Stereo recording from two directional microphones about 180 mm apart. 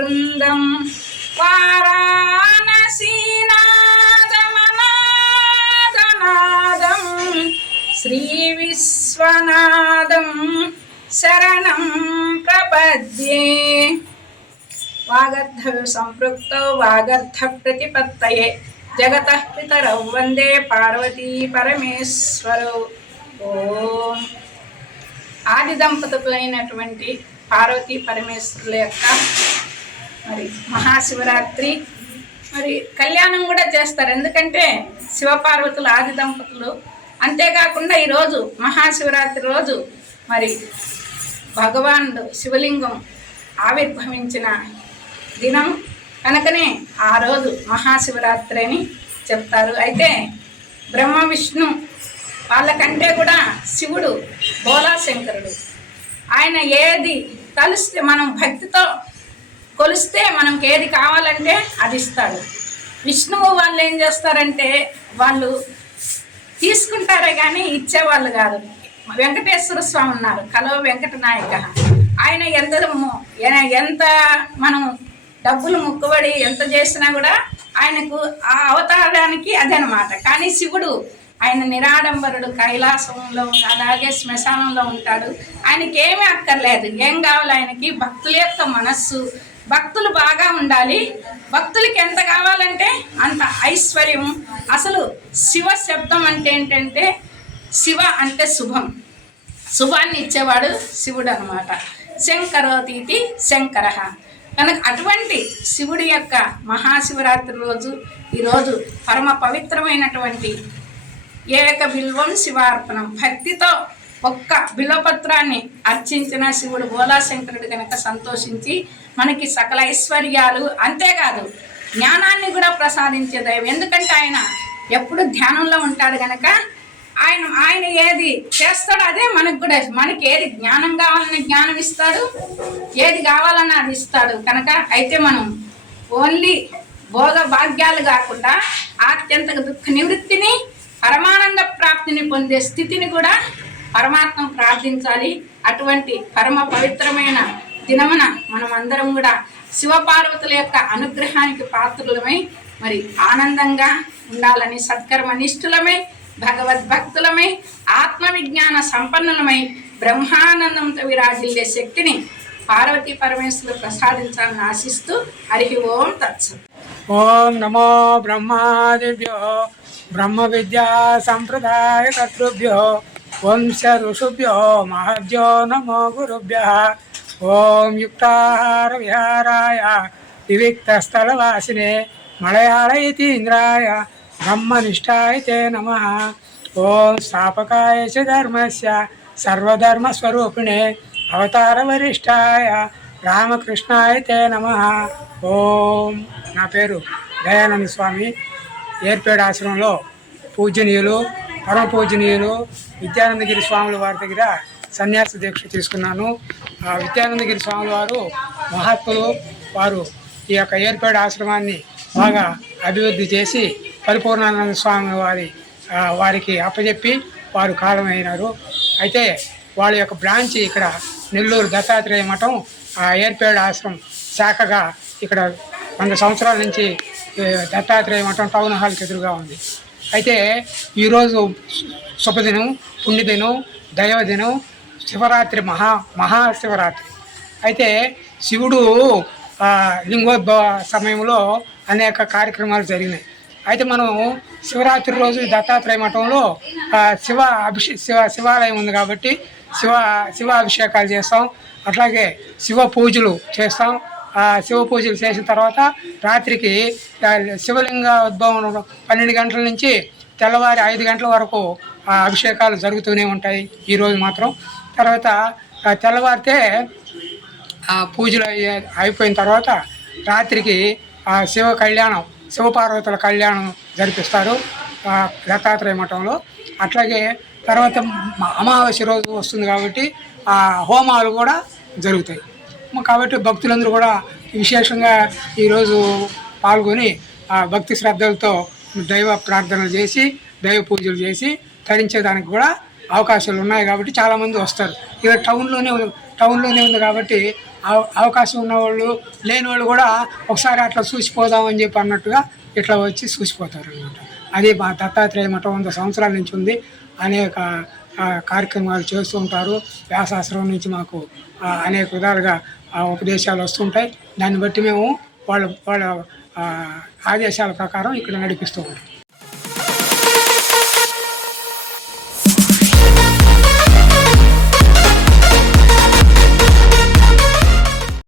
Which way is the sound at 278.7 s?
Centre (ahead or behind).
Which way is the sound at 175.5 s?
30° right (ahead or behind).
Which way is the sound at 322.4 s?
Centre (ahead or behind).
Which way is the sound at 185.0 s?
20° right (ahead or behind).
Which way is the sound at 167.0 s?
15° right (ahead or behind).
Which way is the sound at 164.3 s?
25° right (ahead or behind).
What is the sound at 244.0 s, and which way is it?
Speech, centre (ahead or behind).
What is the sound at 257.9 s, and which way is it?
Speech, 5° left (ahead or behind).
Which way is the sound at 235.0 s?
5° left (ahead or behind).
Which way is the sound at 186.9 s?
Centre (ahead or behind).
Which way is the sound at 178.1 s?
15° right (ahead or behind).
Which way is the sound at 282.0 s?
5° left (ahead or behind).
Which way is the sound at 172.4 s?
20° right (ahead or behind).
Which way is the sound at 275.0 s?
5° right (ahead or behind).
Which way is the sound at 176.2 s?
15° right (ahead or behind).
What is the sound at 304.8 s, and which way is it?
Speech, centre (ahead or behind).